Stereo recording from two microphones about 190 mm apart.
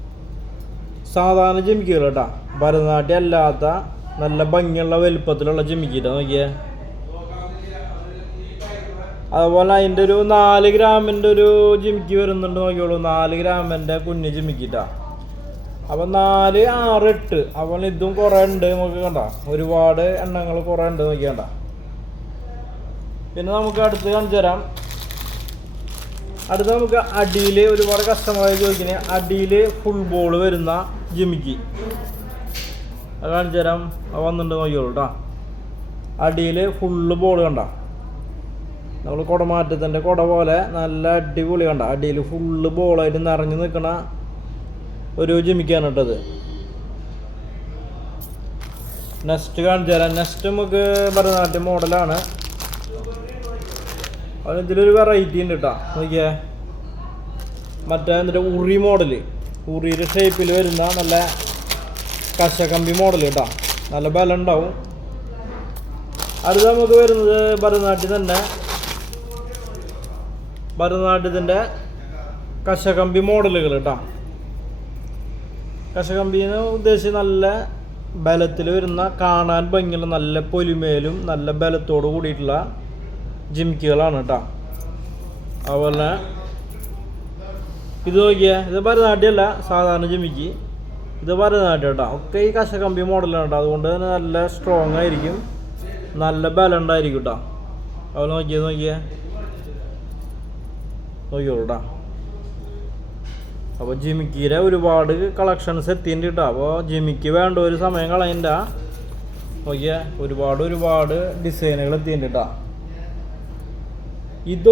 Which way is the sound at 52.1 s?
5° right (ahead or behind).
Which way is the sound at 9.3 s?
10° right (ahead or behind).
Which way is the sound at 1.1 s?
20° right (ahead or behind).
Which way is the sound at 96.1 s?
15° right (ahead or behind).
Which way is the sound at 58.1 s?
25° right (ahead or behind).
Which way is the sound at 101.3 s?
10° right (ahead or behind).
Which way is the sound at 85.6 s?
15° right (ahead or behind).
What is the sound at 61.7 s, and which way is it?
Crumpling, 35° right (ahead or behind).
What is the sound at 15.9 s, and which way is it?
Speech, 20° right (ahead or behind).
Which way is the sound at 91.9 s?
15° right (ahead or behind).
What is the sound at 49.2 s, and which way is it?
Speech, 5° right (ahead or behind).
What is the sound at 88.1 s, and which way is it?
A man's voice, 5° right (ahead or behind).